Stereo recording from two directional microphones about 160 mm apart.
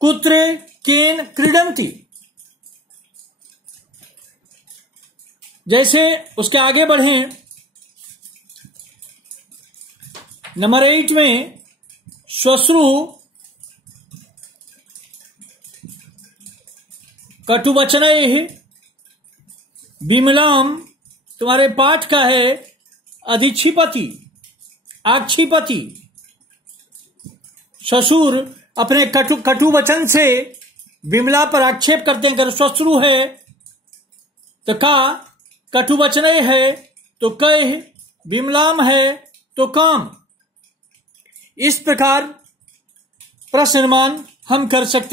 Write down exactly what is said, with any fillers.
कुत्रे केन क्रीडन्ति, जैसे उसके आगे बढ़ें, नंबर एट में श्वश्रु कटुवचनैः विमलाम, तुम्हारे पाठ का है अधिक्षिपति आक्षिपति। ससुर अपने कटु कटु वचन से विमला पर आक्षेप करते हैं। अगर श्वश्रु है तो का, कटु वचने है तो कह, विमलाम है तो काम। इस प्रकार प्रश्न निर्माण हम कर सकते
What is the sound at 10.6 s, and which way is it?
Speech, 35° right (ahead or behind).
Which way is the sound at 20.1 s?
30° right (ahead or behind).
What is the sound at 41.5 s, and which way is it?
Speech, 20° right (ahead or behind).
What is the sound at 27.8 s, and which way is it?
Speech, 30° right (ahead or behind).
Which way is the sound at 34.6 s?
30° right (ahead or behind).